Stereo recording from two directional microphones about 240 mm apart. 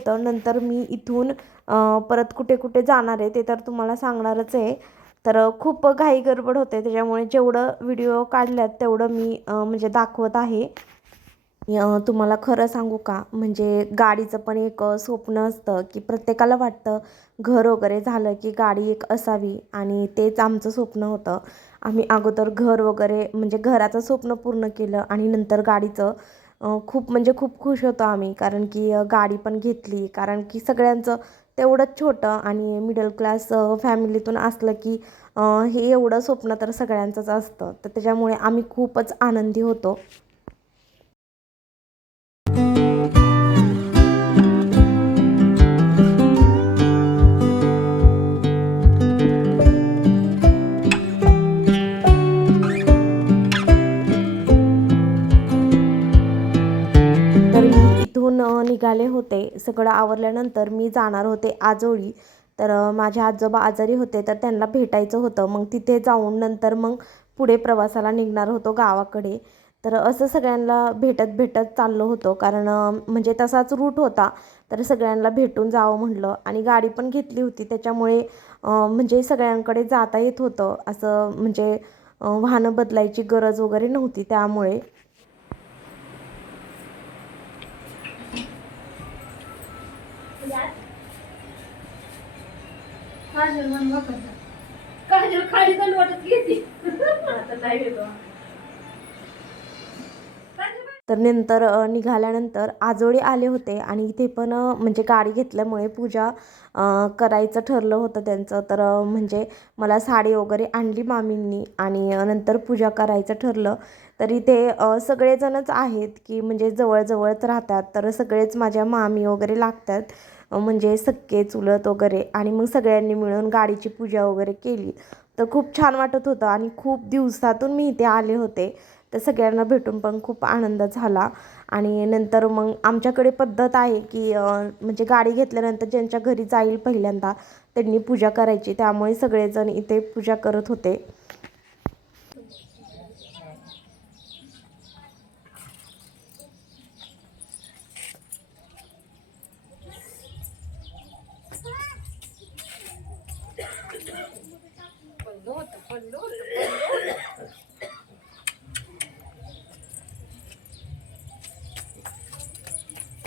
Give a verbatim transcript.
तर नंतर मी इथून परत कुठे कुठे जाणार आहे ते तर तुम्हाला सांगणारच आहे. तर खूप घाई गडबड होते, त्याच्यामुळे जेवढं व्हिडिओ काढल्यात तेवढं मी म्हणजे दाखवत आहे. तुम्हाला खरं सांगू का, म्हणजे गाडीचं पण एक स्वप्न असतं की प्रत्येकाला वाटतं घर वगैरे झालं की गाडी एक असावी, आणि तेच आमचं स्वप्न होतं. आम्ही अगोदर घर वगैरे म्हणजे घराचं स्वप्न पूर्ण केलं आणि नंतर गाडीचं. खूप म्हणजे खूप खुश होतो आम्ही, कारण की गाडी पण घेतली. कारण की सगळ्यांचं तेवढंच छोटं आणि मिडल क्लास फॅमिलीतून असलं की हे एवढं स्वप्न तर सगळ्यांचंच असतं. तर त्याच्यामुळे आम्ही खूपच आनंदी होतो. निघाले होते, सगळं आवरल्यानंतर मी जाणार होते आजोळी. तर माझे आजोबा आजारी होते तर त्यांना भेटायचं होतं. मग तिथे जाऊन नंतर मग पुढे प्रवासाला निघणार होतो गावाकडे. तर असं सगळ्यांना भेटत भेटत चाललो होतो, कारण म्हणजे तसाच रूट होता. तर सगळ्यांना भेटून जावं म्हटलं, आणि गाडी पण घेतली होती त्याच्यामुळे म्हणजे सगळ्यांकडे जाता येत होतं. असं म्हणजे वाहनं बदलायची गरज वगैरे नव्हती त्यामुळे. काजल खाली पण वाटत घेते आता नाही घेतो. तर नंतर निघाल्यानंतर आजोळी आले होते, आणि इथे पण म्हणजे गाडी घेतल्यामुळे पूजा करायचं ठरलं होतं त्यांचं. तर म्हणजे मला साडी वगैरे आणली मामींनी, आणि नंतर पूजा करायचं ठरलं. तर इथे सगळेजणच आहेत की म्हणजे जवळजवळच राहतात, तर सगळेच माझ्या मामी वगैरे लागतात, म्हणजे सक्के चुलत वगैरे. आणि मग सगळ्यांनी मिळून गाडीची पूजा वगैरे केली. तर खूप छान वाटत होतं, आणि खूप दिवसातून मी इथे आले होते. तर सगळ्यांना भेटून पण खूप आनंद झाला. आणि नंतर मग आमच्याकडे पद्धत आहे की म्हणजे गाडी घेतल्यानंतर ज्यांच्या घरी जाईल पहिल्यांदा त्यांनी पूजा करायची, त्यामुळे सगळेजण इथे पूजा करत होते.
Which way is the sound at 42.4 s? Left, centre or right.
Centre.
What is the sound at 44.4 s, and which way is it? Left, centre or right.
Music, centre.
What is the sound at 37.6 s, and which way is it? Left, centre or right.
A woman's voice, centre.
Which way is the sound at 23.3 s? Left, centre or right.
Centre.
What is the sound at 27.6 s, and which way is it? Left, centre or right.
A woman's voice, centre.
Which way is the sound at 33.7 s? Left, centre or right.
Centre.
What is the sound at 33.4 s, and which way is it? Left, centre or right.
Speech, centre.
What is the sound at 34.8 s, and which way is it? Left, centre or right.
Speech, centre.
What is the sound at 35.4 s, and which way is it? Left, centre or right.
A woman's voice, centre.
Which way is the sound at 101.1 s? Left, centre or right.
Centre.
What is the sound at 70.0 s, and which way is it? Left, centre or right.
Speech, centre.